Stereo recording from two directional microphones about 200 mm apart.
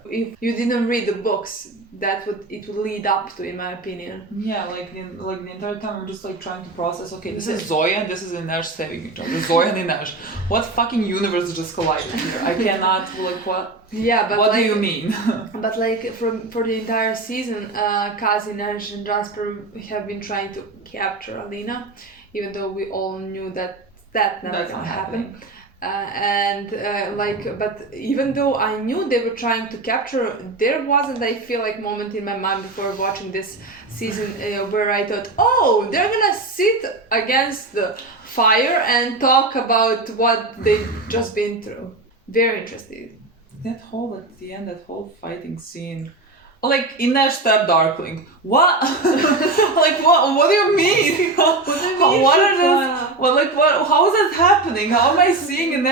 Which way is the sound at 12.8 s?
50° left (ahead or behind).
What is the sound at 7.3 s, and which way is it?
A woman's voice, 40° left (ahead or behind).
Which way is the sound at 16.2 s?
35° left (ahead or behind).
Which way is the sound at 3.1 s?
45° left (ahead or behind).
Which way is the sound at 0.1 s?
45° left (ahead or behind).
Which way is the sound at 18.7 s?
45° left (ahead or behind).